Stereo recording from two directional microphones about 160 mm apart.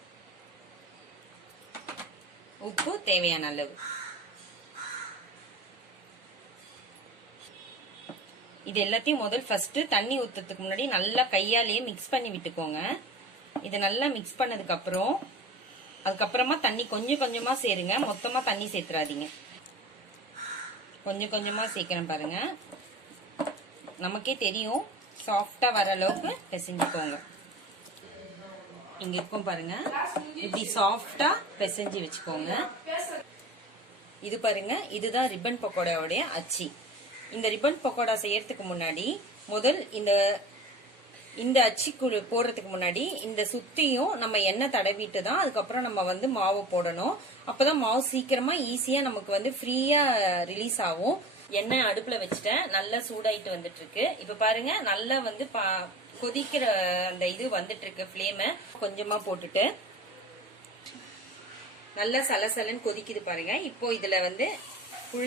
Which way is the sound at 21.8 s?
55° left (ahead or behind).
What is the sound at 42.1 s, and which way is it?
Speech, 40° left (ahead or behind).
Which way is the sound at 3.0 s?
40° left (ahead or behind).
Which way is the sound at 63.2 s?
55° left (ahead or behind).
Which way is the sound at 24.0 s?
50° left (ahead or behind).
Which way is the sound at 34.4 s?
35° left (ahead or behind).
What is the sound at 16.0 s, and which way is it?
A woman's voice, 45° left (ahead or behind).